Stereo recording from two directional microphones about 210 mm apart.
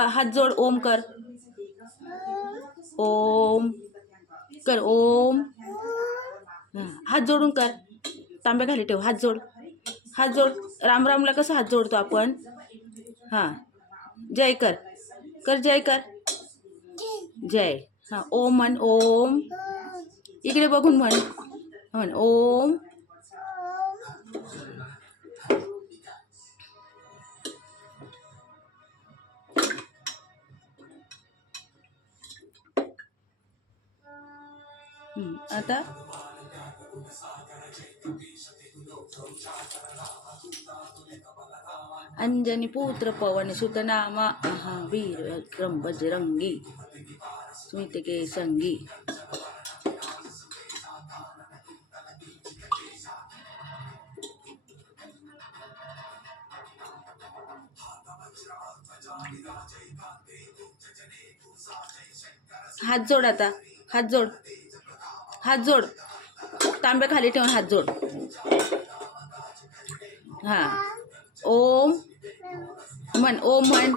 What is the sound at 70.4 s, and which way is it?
A child's voice, 40° left (ahead or behind).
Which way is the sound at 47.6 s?
40° left (ahead or behind).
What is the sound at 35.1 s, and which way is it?
Speech, 40° left (ahead or behind).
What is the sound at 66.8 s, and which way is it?
Speech, 40° left (ahead or behind).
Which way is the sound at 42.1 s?
45° left (ahead or behind).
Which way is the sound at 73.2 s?
45° left (ahead or behind).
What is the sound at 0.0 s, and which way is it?
A woman's voice, 30° left (ahead or behind).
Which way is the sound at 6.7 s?
30° left (ahead or behind).